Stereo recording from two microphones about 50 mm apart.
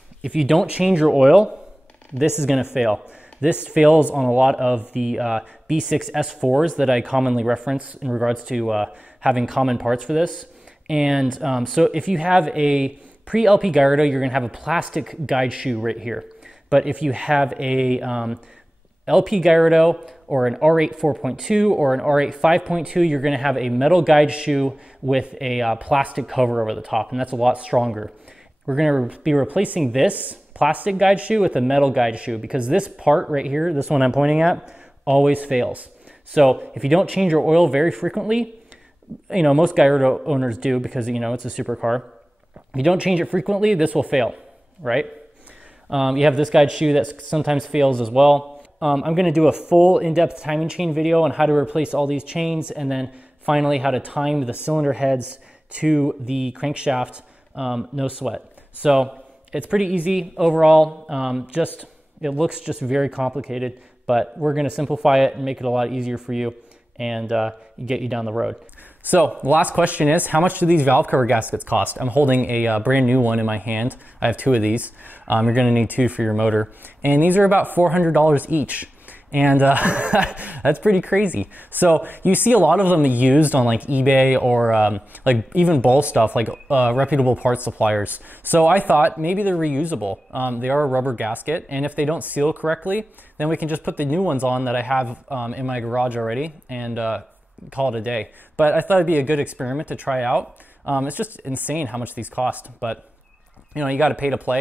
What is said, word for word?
If you don't change your oil, this is gonna fail. This fails on a lot of the uh, B six S fours that I commonly reference in regards to uh, having common parts for this. And um, so if you have a pre-L P Gallardo, you're gonna have a plastic guide shoe right here. But if you have a um, L P Gallardo or an R eight four point two or an R eight five point two, you're gonna have a metal guide shoe with a uh, plastic cover over the top, and that's a lot stronger. We're gonna be replacing this plastic guide shoe with a metal guide shoe because this part right here, this one I'm pointing at, always fails. So if you don't change your oil very frequently, you know, most Gallardo owners do because, you know, it's a supercar. If you don't change it frequently, this will fail, right? Um, you have this guide shoe that sometimes fails as well. Um, I'm gonna do a full in-depth timing chain video on how to replace all these chains, and then finally how to time the cylinder heads to the crankshaft, um, no sweat. So it's pretty easy overall. Um, just, it looks just very complicated, but we're gonna simplify it and make it a lot easier for you and uh, get you down the road. So the last question is, how much do these valve cover gaskets cost? I'm holding a uh, brand new one in my hand. I have two of these. Um, you're gonna need two for your motor. And these are about four hundred dollars each. And uh, that's pretty crazy. So you see a lot of them used on like eBay or um, like even Bull stuff, like uh, reputable parts suppliers. So I thought maybe they're reusable. Um, they are a rubber gasket, and if they don't seal correctly, then we can just put the new ones on that I have um, in my garage already and uh, call it a day. But I thought it'd be a good experiment to try out. Um, it's just insane how much these cost, but you know, you got to pay to play.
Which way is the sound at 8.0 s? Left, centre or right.
Centre.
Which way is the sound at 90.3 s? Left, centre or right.
Right.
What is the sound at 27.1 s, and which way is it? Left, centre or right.
Speech, centre.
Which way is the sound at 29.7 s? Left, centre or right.
Centre.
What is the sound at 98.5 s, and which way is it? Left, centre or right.
Speech, right.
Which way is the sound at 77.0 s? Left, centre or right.
Right.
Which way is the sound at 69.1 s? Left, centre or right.
Right.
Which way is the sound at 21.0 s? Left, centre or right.
Centre.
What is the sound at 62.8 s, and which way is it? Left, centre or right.
Speech, centre.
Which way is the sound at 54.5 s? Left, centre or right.
Right.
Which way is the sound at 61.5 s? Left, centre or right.
Right.